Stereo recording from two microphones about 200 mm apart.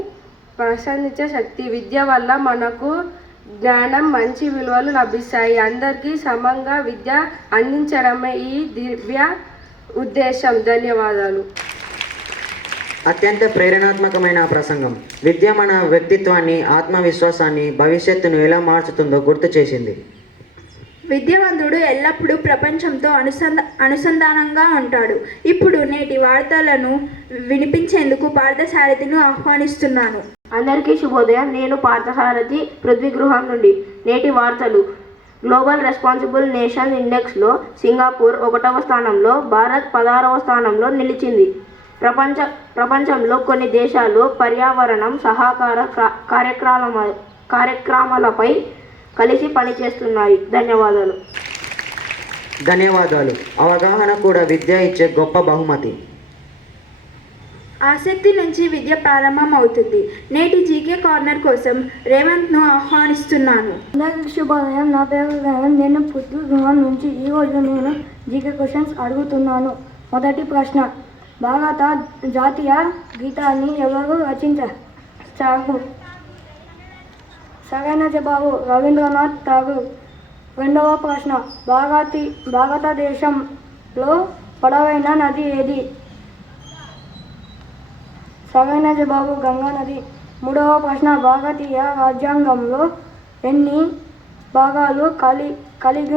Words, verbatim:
ప్రసాదించే శక్తి. విద్య వల్ల మనకు జ్ఞానం, మంచి విలువలు లభిస్తాయి. అందరికీ సమంగా విద్య అందించడమే ఈ దివ్య ఉద్దేశం. ధన్యవాదాలు. అత్యంత ప్రేరణాత్మకమైన ప్రసంగం. విద్య మన వ్యక్తిత్వాన్ని, ఆత్మవిశ్వాసాన్ని, భవిష్యత్తును ఎలా మార్చుతుందో గుర్తు చేసింది. విద్యావంతుడు ఎల్లప్పుడూ ప్రపంచంతో అనుసంధ అనుసంధానంగా ఉంటాడు. ఇప్పుడు నేటి వార్తలను వినిపించేందుకు పార్థసారథిని ఆహ్వానిస్తున్నాను. అందరికీ శుభోదయం. నేను పార్థసారథి, పృథ్వీగృహం నుండి. నేటి వార్తలు. గ్లోబల్ రెస్పాన్సిబుల్ నేషన్ ఇండెక్స్లో సింగపూర్ ఒకటవ స్థానంలో, భారత్ పదహారవ స్థానంలో నిలిచింది. ప్రపంచ ప్రపంచంలో కొన్ని దేశాలు పర్యావరణం సహకార కార్యక్రమ కార్యక్రమాలపై కలిసి పనిచేస్తున్నాయి. ధన్యవాదాలు. ధన్యవాదాలు. అవగాహన కూడా విద్య ఇచ్చే గొప్ప బహుమతి. ఆసక్తి నుంచి విద్య ప్రారంభం అవుతుంది. నేటి జీకే కార్నర్ కోసం రేవంత్ను ఆహ్వానిస్తున్నాను. అందరికీ శుభోదయం. నా పేరు రేవంత్. నేను పృథ్వీగృహం నుంచి. ఈరోజు నేను జీకే క్వశ్చన్స్ అడుగుతున్నాను. మొదటి ప్రశ్న. భారత జాతీయ గీతాన్ని ఎవరు రచించారు? సరైన జవాబు రవీంద్రనాథ్ ఠాగూర్. రెండవ ప్రశ్న. భారతీ భారతదేశంలో పొడవైన నది ఏది? సరైన జవాబు గంగా నది. మూడవ ప్రశ్న. భారతీయ రాజ్యాంగంలో ఎన్ని భాగాలు కలి కలిగి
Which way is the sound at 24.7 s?
45° left (ahead or behind).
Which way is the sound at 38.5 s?
5° right (ahead or behind).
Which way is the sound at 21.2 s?
40° left (ahead or behind).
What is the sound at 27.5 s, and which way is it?
A woman's voice, 40° left (ahead or behind).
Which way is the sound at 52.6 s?
35° left (ahead or behind).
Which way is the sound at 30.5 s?
Centre (ahead or behind).